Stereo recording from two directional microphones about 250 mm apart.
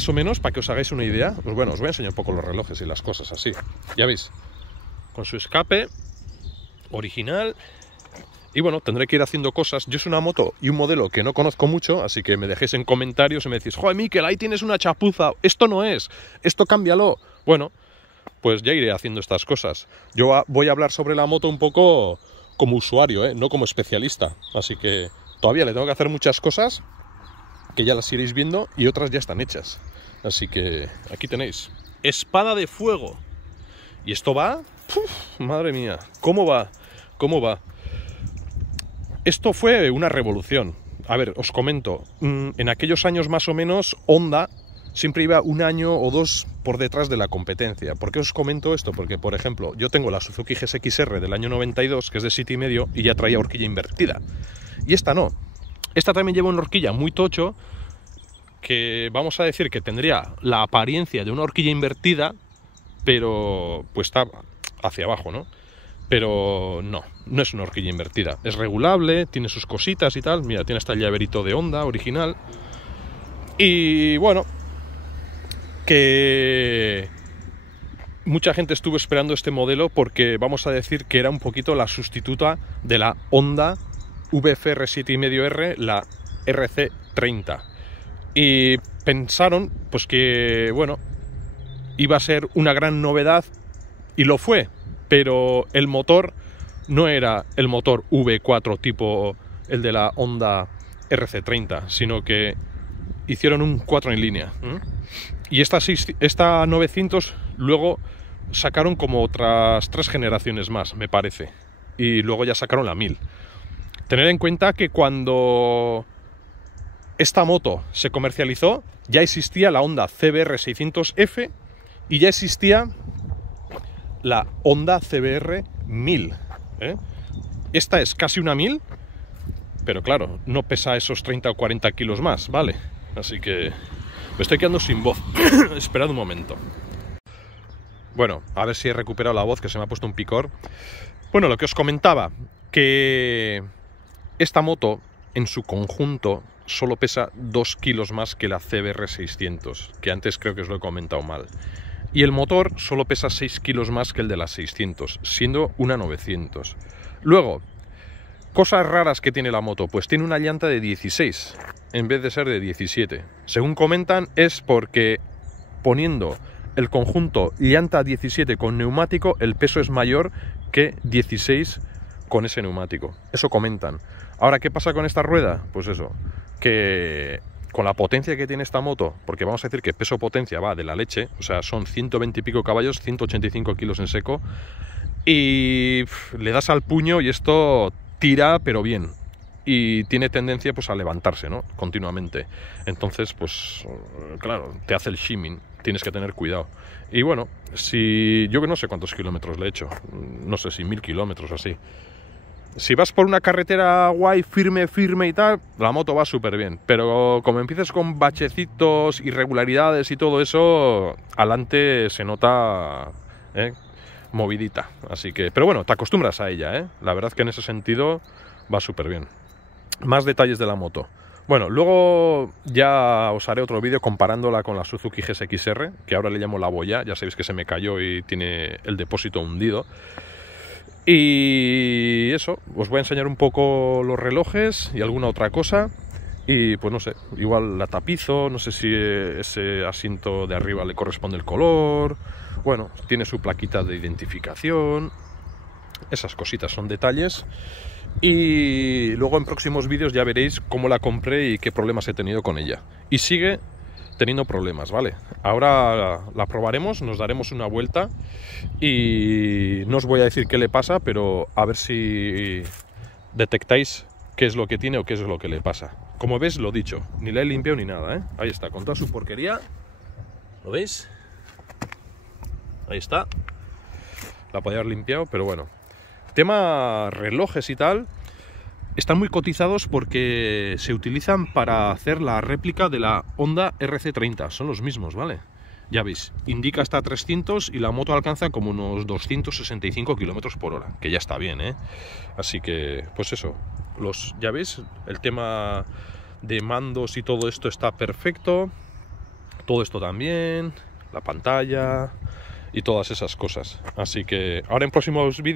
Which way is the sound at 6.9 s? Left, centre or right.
Centre.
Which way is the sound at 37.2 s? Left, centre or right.
Centre.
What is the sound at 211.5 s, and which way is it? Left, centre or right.
Speech, centre.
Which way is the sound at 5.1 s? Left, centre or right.
Centre.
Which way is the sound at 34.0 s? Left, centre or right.
Centre.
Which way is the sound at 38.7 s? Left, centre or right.
Centre.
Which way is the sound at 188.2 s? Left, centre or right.
Centre.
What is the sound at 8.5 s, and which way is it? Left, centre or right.
Speech, centre.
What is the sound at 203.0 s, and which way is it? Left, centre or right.
Speech, centre.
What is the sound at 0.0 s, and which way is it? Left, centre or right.
Speech, centre.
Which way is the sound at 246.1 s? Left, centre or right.
Centre.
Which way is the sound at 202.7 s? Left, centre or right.
Centre.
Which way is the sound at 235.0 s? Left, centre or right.
Centre.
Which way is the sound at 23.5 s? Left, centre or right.
Right.